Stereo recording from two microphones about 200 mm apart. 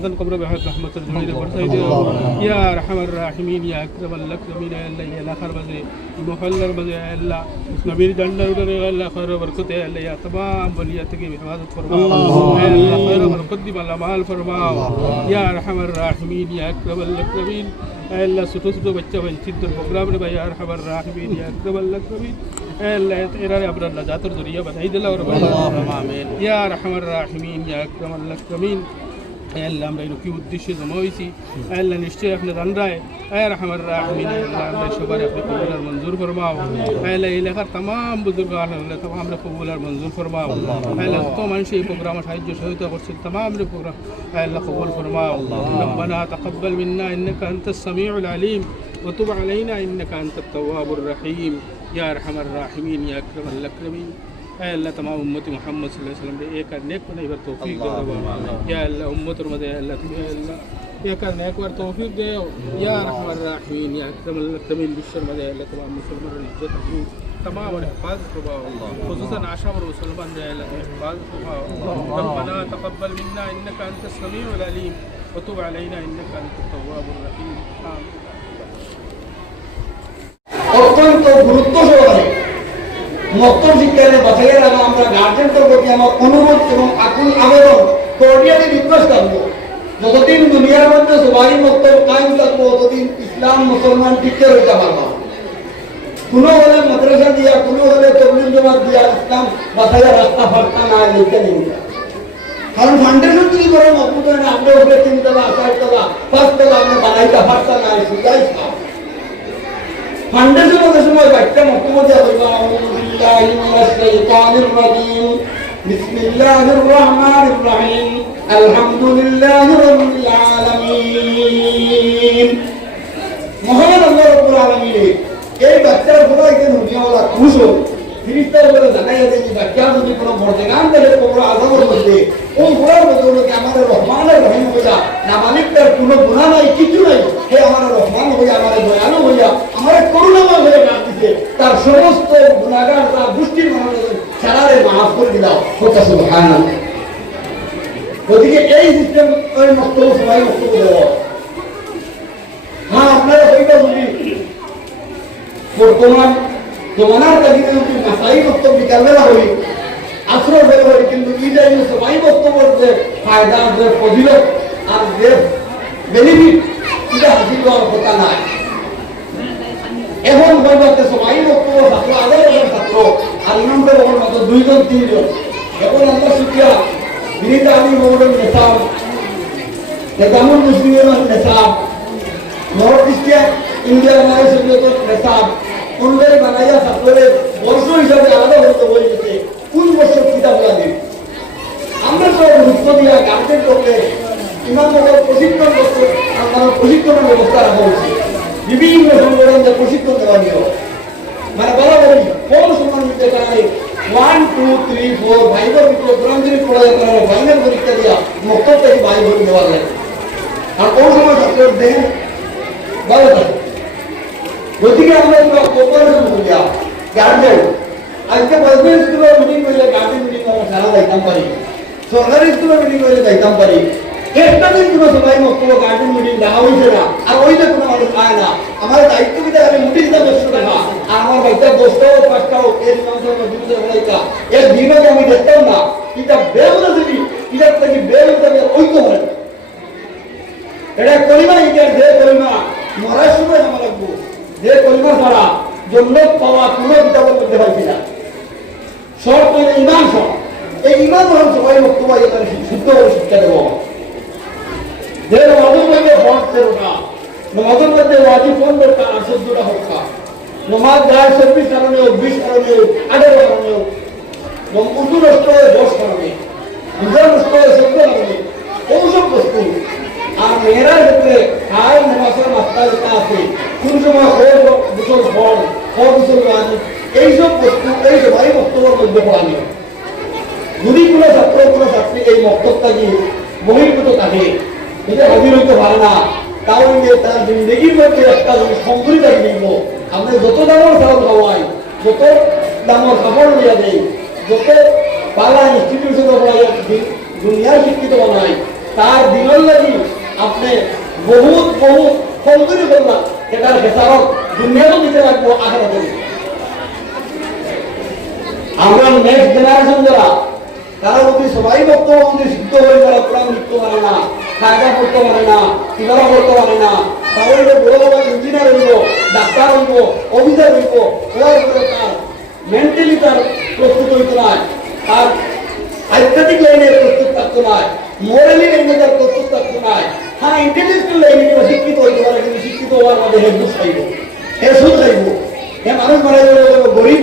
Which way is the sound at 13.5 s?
5° left (ahead or behind).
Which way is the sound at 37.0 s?
Centre (ahead or behind).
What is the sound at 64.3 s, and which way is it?
Speech, 10° left (ahead or behind).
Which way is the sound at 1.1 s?
5° left (ahead or behind).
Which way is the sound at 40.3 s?
Centre (ahead or behind).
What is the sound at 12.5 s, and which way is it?
Speech, 50° right (ahead or behind).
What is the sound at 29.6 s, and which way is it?
Speech, centre (ahead or behind).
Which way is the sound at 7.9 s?
5° left (ahead or behind).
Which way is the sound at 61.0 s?
15° left (ahead or behind).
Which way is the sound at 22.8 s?
5° right (ahead or behind).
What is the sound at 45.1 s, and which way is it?
Speech, centre (ahead or behind).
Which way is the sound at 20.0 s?
Centre (ahead or behind).